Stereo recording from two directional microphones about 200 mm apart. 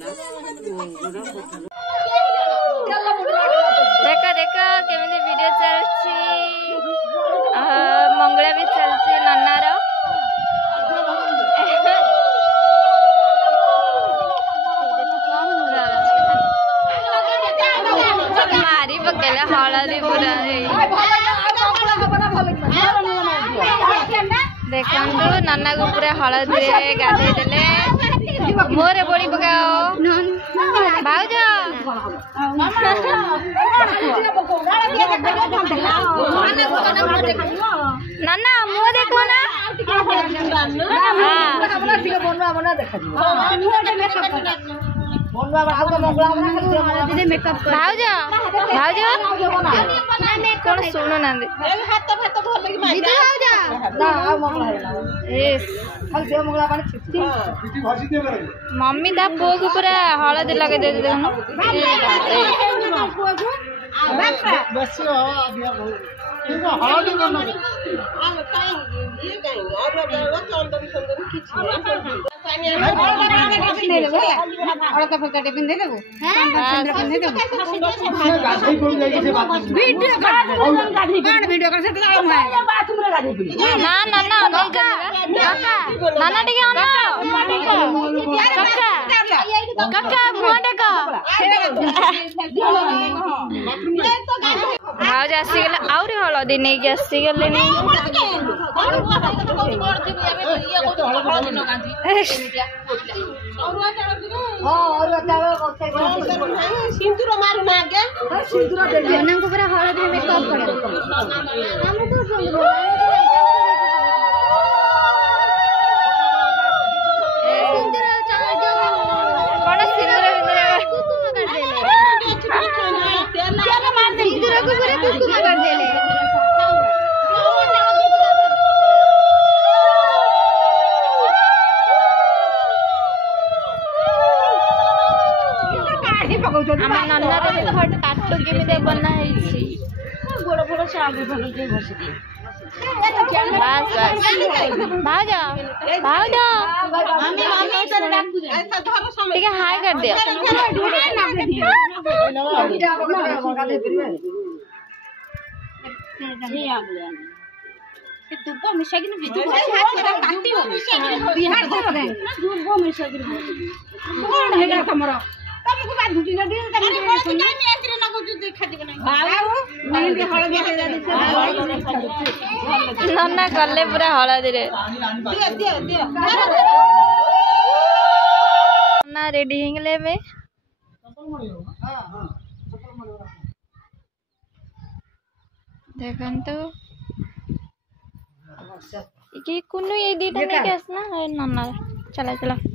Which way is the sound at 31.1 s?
Centre (ahead or behind).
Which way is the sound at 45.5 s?
5° right (ahead or behind).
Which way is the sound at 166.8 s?
25° left (ahead or behind).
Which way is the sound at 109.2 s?
45° right (ahead or behind).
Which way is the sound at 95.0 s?
Centre (ahead or behind).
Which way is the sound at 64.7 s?
20° left (ahead or behind).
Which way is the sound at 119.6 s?
5° left (ahead or behind).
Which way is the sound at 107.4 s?
30° left (ahead or behind).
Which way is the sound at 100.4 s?
15° left (ahead or behind).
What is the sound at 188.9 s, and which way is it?
A child's voice, 15° left (ahead or behind).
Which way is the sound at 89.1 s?
50° left (ahead or behind).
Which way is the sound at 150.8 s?
5° left (ahead or behind).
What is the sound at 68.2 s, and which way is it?
A woman's voice, 35° left (ahead or behind).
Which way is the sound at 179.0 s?
Centre (ahead or behind).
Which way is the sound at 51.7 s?
30° left (ahead or behind).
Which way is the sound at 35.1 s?
10° left (ahead or behind).